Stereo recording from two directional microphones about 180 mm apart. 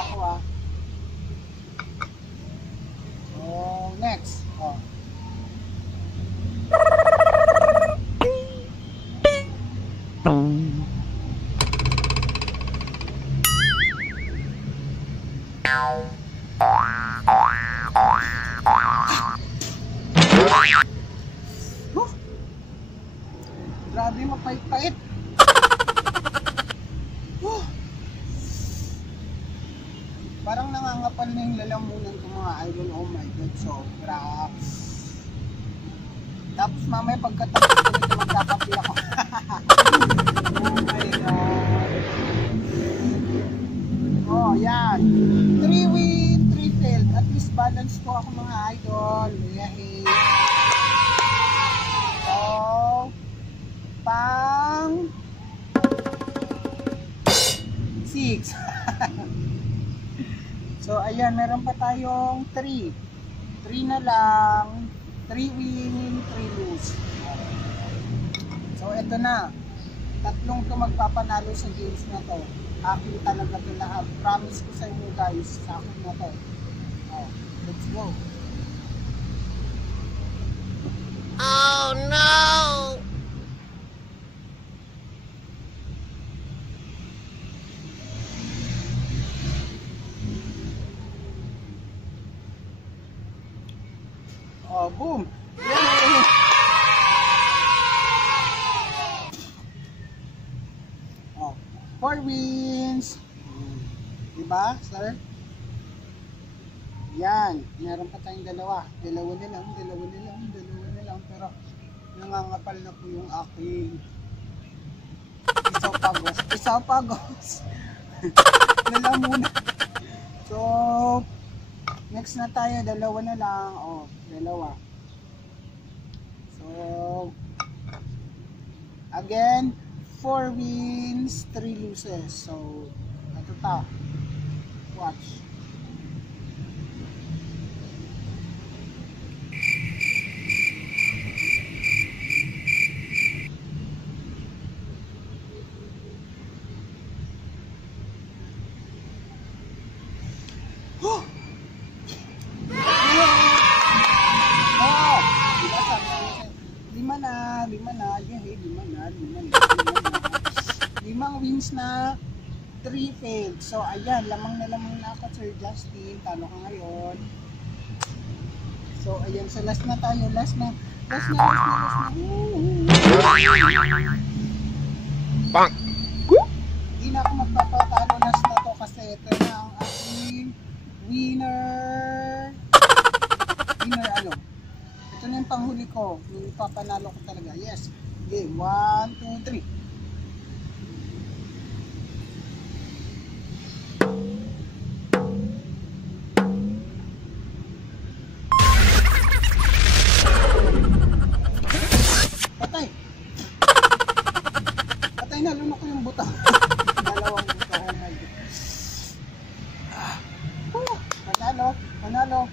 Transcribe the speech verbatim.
ako ah. So, next. Oh. Huh? Grabe, mapait-pait. Huh? Parang nangangapal na yung lalamunan ko mga idol. Oh my god, sobra. Tapos mamaya pagkatapos ko nito magkakapil ako. Oh my god. Oh yan, three win, three tailed. At least balance ko ako mga idol. Yay. So pang six. So ayan, meron pa tayong three. three na lang. three win, three lose. So ito na. Tatlong to magpapanalo sa games na to. Akin talaga to lahat. Promise ko sa inyo guys, sa akin na to. Oh, let's go. Oh no! Oh, boom! Yay! Oh, four wins! Diba, sir? Yan, meron pa tayong dalawa. Dalawa na lang, dalawa na lang, dalawa na lang. Pero nangangapal na po yung aking isopagos. Isopagos! Nalamunan. So, next na tayo, dalawa na lang. Oh, dalawa. So, again, four wins, three loses. So, ito ta. Watch. Lima na, yeah, lima na, lima na, lima na. Limang wins na, three failed. So, ayan, lamang na lamang na ako, Sir Justin. Talo ka ngayon. So, ayan, so last na tayo, last na, last na, last na, last na. Bang! Hindi na ako magpapatalo, last na to kasi ito na ang aking winner. Winner ano? Ito na yung panghuli ko. Yung ipapanalo ko talaga. Yes. Game. One, two, three. Patay. Patay na. Lunok ko yung buto. Dalawang buto. Oh my God. Ah. Panalo. Panalo.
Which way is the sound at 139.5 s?
Centre (ahead or behind).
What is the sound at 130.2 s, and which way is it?
Speech, 15° left (ahead or behind).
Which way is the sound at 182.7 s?
Centre (ahead or behind).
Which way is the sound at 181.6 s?
15° left (ahead or behind).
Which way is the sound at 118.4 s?
Centre (ahead or behind).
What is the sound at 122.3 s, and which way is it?
Speech, 15° left (ahead or behind).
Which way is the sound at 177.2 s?
Centre (ahead or behind).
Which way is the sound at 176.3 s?
Centre (ahead or behind).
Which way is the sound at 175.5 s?
Centre (ahead or behind).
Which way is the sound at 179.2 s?
Centre (ahead or behind).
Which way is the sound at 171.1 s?
Centre (ahead or behind).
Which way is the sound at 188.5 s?
15° left (ahead or behind).